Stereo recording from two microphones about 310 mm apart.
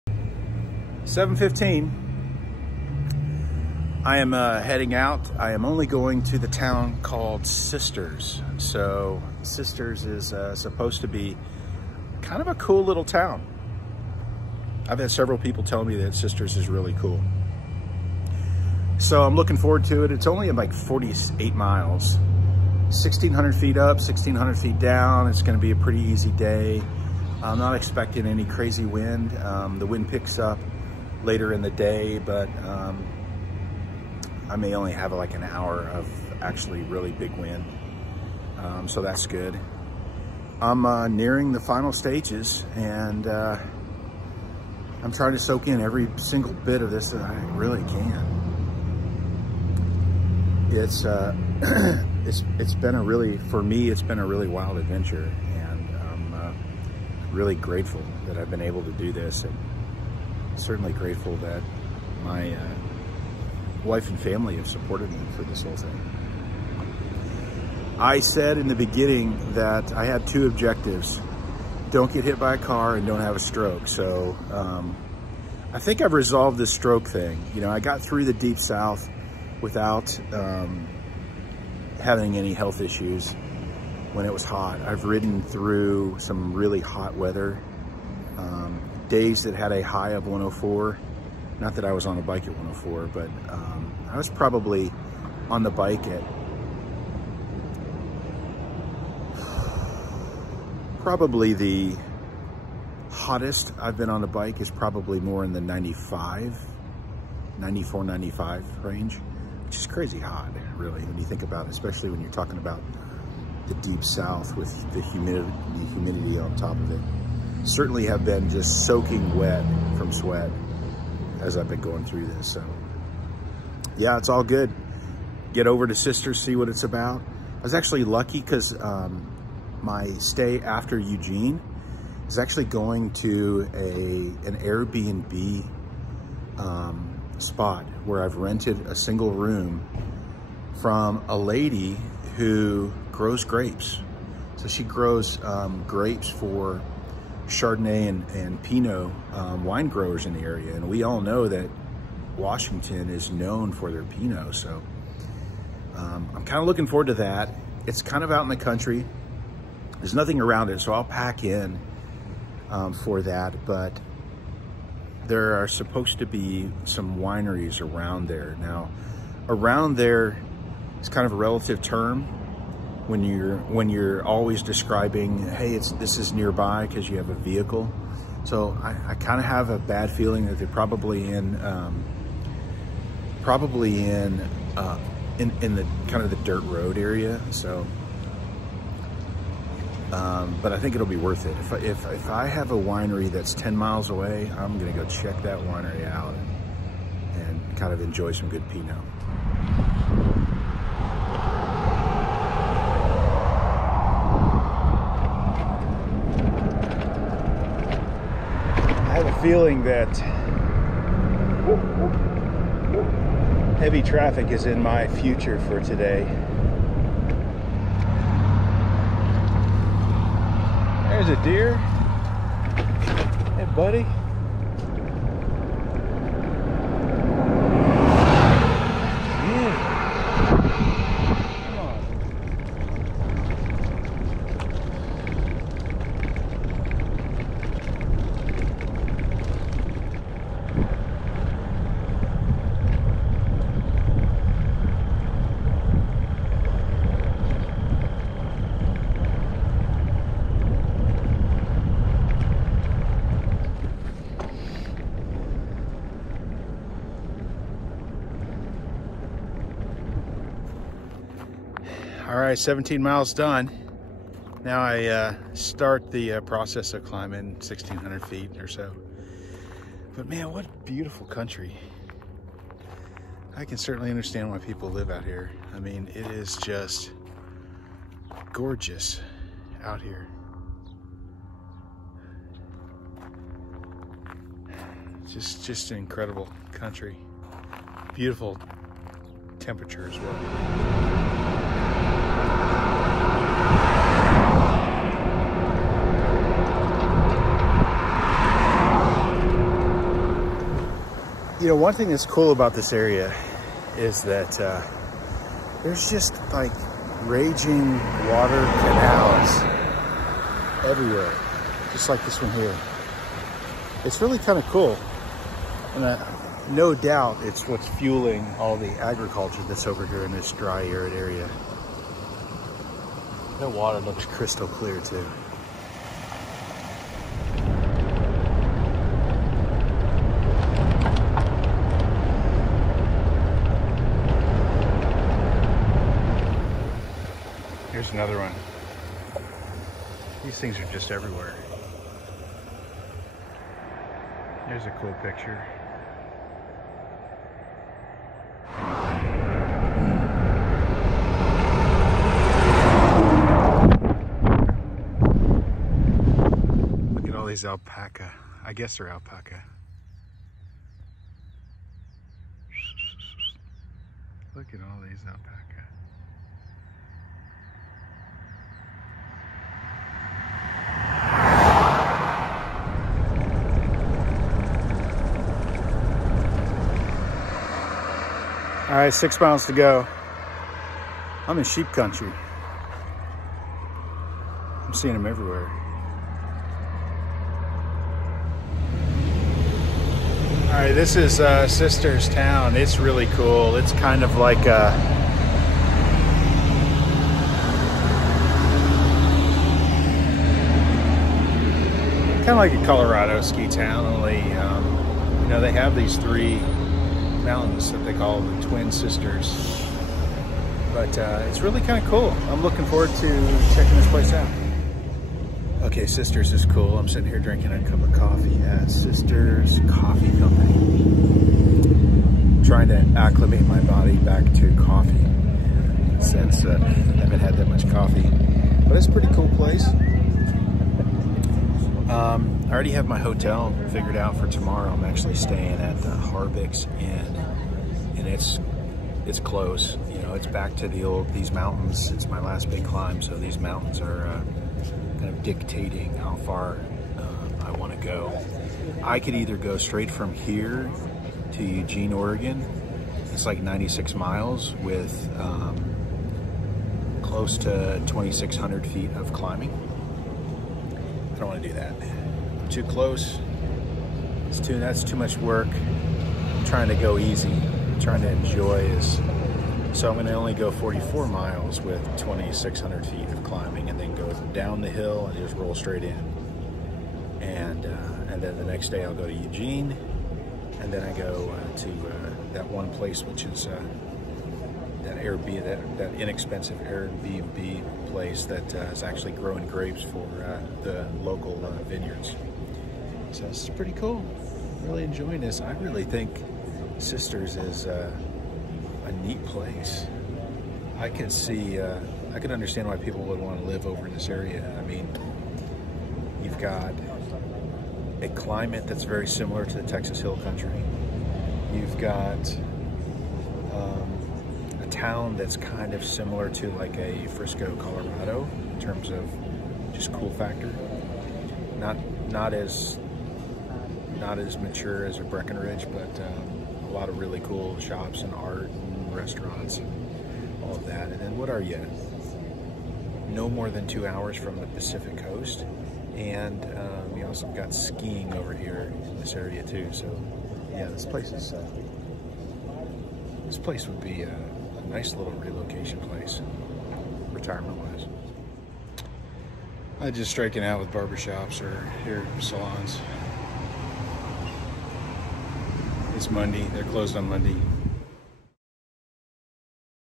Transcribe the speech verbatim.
seven fifteen. I am uh, heading out. I am only going to the town called Sisters. So Sisters is uh, supposed to be kind of a cool little town. I've had several people tell me that Sisters is really cool. So I'm looking forward to it. It's only like forty-eight miles, sixteen hundred feet up, sixteen hundred feet down. It's gonna be a pretty easy day. I'm not expecting any crazy wind. Um, the wind picks up later in the day, but um, I may only have like an hour of actually really big wind. Um, so that's good. I'm uh, nearing the final stages, and uh, I'm trying to soak in every single bit of this that I really can. It's, uh, it's, it's been a really, for me, it's been a really wild adventure, and I'm uh, really grateful that I've been able to do this, and certainly grateful that my uh, wife and family have supported me for this whole thing. I said in the beginning that I had two objectives. Don't get hit by a car and don't have a stroke. So um, I think I've resolved this stroke thing. You know, I got through the Deep South without um, having any health issues when it was hot. I've ridden through some really hot weather, um, days that had a high of one oh four. Not that I was on a bike at one oh four, but um, I was probably on the bike at probably the hottest I've been on a bike is probably more in the ninety-five, ninety-four, ninety-five range, which is crazy hot, really, when you think about it, especially when you're talking about the Deep South with the humidity, the humidity on top of it. Certainly have been just soaking wet from sweat as I've been going through this. So yeah, it's all good. Get over to Sisters, see what it's about. I was actually lucky because um, my stay after Eugene is actually going to a an Airbnb um, spot where I've rented a single room from a lady who grows grapes. So she grows um, grapes for Chardonnay and, and Pinot um, wine growers in the area. And we all know that Washington is known for their Pinot. So um, I'm kind of looking forward to that. It's kind of out in the country. There's nothing around it, so I'll pack in um, for that. But there are supposed to be some wineries around there. Now, around there is kind of a relative term when you're when you're always describing, hey, it's this is nearby because you have a vehicle. So I, I kind of have a bad feeling that they're probably in um, probably in uh, in in the kind of the dirt road area. So, um, but I think it'll be worth it. If I, if if I have a winery that's ten miles away, I'm gonna go check that winery out and, and kind of enjoy some good Pinot. Feeling that heavy traffic is in my future for today. There's a deer. Hey, buddy. Yeah. Come on. All right, seventeen miles done. Now I uh, start the uh, process of climbing sixteen hundred feet or so. But man, what beautiful country. I can certainly understand why people live out here. I mean, it is just gorgeous out here. Just, just an incredible country. Beautiful temperature as well. You know, one thing that's cool about this area is that uh, there's just like raging water canals everywhere, just like this one here. It's really kind of cool. And uh, no doubt it's what's fueling all the agriculture that's over here in this dry, arid area. The water looks crystal clear too. Here's another one. These things are just everywhere. There's a cool picture. Look at all these alpaca. I guess they're alpaca. Look at all these alpaca. All right, six miles to go. I'm in sheep country. I'm seeing them everywhere. All right, this is uh, Sisters Town. It's really cool. It's kind of like a, kind of like a Colorado ski town, only um, you know, they have these three mountains that they call the Twin Sisters, but uh, it's really kind of cool. I'm looking forward to checking this place out. Okay, Sisters is cool. I'm sitting here drinking a cup of coffee at Sisters Coffee Company, trying to acclimate my body back to coffee since uh, I haven't had that much coffee, but it's a pretty cool place. Um, I already have my hotel figured out for tomorrow. I'm actually staying at the Harbix Inn, and it's it's close. You know, it's back to the old these mountains. It's my last big climb, so these mountains are uh, kind of dictating how far uh, I want to go. I could either go straight from here to Eugene, Oregon. It's like ninety-six miles with um, close to twenty-six hundred feet of climbing. I don't want to do that. I'm too close. It's too, that's too much work. I'm trying to go easy. I'm trying to enjoy this. So I'm going to only go forty-four miles with twenty-six hundred feet of climbing, and then go down the hill and just roll straight in. And uh, and then the next day I'll go to Eugene, and then I go uh, to uh, that one place which is uh, that Airbnb, that, that inexpensive Airbnb place that uh, is actually growing grapes for uh, the local uh, vineyards. So it's pretty cool. I'm really enjoying this. I really think Sisters is uh, a neat place. I could see, uh, I could understand why people would want to live over in this area. I mean, you've got a climate that's very similar to the Texas Hill Country. You've got um, a town that's kind of similar to like a Frisco, Colorado, in terms of just cool factor. Not not as not as mature as a Breckenridge, but um, a lot of really cool shops and art and restaurants and all of that. And then what are you? No more than two hours from the Pacific Coast, and um, you also got skiing over here in this area too. So yeah, this place is uh, this place would be a, a nice little relocation place, retirement-wise. I just striking out with barbershops or hair salons. It's Monday. They're closed on Monday.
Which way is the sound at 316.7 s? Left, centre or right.
Centre.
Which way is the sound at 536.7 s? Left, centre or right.
Centre.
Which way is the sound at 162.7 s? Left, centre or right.
Centre.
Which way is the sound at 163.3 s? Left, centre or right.
Centre.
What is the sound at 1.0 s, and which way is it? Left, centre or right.
Speech, centre.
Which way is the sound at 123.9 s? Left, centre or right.
Centre.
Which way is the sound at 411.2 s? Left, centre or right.
Centre.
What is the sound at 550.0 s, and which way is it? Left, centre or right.
Speech, centre.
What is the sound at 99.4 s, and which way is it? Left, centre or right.
Waves, centre.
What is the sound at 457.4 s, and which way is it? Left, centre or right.
Speech, centre.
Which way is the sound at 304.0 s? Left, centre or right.
Centre.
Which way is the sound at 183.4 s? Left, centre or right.
Centre.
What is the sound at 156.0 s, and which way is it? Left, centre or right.
Speech, centre.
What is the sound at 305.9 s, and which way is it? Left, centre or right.
Speech, centre.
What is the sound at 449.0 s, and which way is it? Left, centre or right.
Speech, centre.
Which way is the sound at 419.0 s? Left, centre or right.
Centre.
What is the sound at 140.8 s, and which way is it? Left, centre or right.
Speech, centre.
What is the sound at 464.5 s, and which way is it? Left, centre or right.
Speech, centre.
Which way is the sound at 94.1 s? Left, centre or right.
Centre.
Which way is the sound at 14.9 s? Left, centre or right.
Centre.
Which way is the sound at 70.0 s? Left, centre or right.
Centre.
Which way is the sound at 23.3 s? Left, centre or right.
Centre.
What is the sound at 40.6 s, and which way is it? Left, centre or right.
Speech, centre.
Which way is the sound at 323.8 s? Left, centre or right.
Centre.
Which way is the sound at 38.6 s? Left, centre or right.
Centre.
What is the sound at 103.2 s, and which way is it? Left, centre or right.
Speech, centre.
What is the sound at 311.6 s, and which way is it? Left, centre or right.
Vehicle, right.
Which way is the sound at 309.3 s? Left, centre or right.
Right.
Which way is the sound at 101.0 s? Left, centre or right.
Centre.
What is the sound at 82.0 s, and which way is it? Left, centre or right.
Speech, centre.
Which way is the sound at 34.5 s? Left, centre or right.
Centre.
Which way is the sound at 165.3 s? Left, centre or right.
Centre.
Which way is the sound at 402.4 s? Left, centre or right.
Centre.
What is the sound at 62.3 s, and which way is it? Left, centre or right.
Speech, centre.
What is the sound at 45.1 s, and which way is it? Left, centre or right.
Speech, centre.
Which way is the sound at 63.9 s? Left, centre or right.
Centre.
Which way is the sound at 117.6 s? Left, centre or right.
Centre.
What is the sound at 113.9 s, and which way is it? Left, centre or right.
Speech, centre.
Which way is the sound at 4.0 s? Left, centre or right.
Centre.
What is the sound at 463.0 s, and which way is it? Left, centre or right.
Speech, centre.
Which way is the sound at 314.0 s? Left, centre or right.
Centre.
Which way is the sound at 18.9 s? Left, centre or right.
Centre.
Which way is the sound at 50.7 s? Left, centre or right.
Centre.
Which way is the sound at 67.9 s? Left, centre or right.
Centre.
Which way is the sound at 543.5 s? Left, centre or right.
Centre.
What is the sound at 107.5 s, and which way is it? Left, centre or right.
Speech, centre.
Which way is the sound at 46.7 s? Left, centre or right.
Centre.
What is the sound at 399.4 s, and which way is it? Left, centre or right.
Vehicle, centre.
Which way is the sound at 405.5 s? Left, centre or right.
Centre.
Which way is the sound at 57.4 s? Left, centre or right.
Centre.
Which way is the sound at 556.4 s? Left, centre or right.
Centre.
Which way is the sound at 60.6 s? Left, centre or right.
Centre.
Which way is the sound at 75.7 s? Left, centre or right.
Centre.